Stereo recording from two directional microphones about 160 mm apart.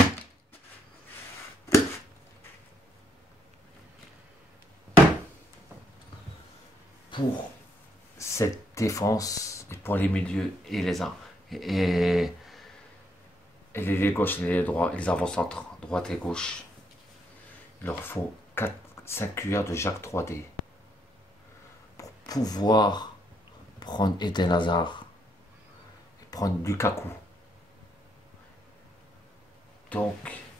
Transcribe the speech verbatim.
pour cette défense et pour les milieux et les uns et, et les, les gauches et les droits, les avant-centres, droite et gauche. Il leur faut quatre cinq cuillères de Jacques trois D pour pouvoir prendre Eden Hazard et prendre Lukaku. Donc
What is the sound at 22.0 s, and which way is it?
Speech, 25° left (ahead or behind).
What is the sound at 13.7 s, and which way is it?
Speech, 15° left (ahead or behind).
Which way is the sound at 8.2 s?
20° left (ahead or behind).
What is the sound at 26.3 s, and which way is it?
Speech, 20° left (ahead or behind).